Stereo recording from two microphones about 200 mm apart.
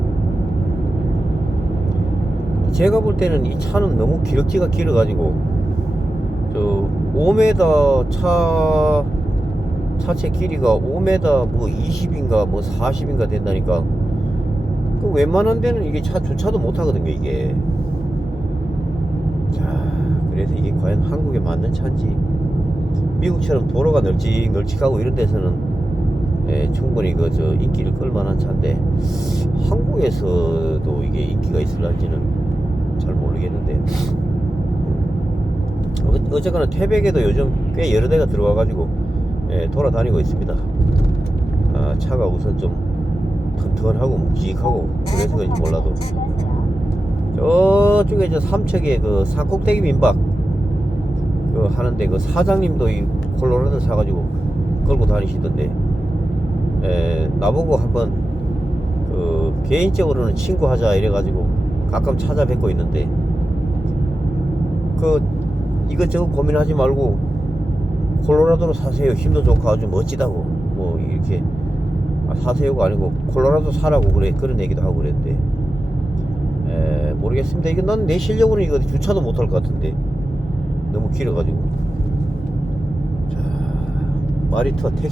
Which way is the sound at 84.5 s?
5° left (ahead or behind).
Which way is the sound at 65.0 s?
5° right (ahead or behind).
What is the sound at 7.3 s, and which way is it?
Speech, centre (ahead or behind).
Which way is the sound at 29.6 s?
Centre (ahead or behind).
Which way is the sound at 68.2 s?
Centre (ahead or behind).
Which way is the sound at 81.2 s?
5° right (ahead or behind).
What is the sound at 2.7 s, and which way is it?
Speech, 5° right (ahead or behind).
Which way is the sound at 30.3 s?
15° left (ahead or behind).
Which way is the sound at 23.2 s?
5° left (ahead or behind).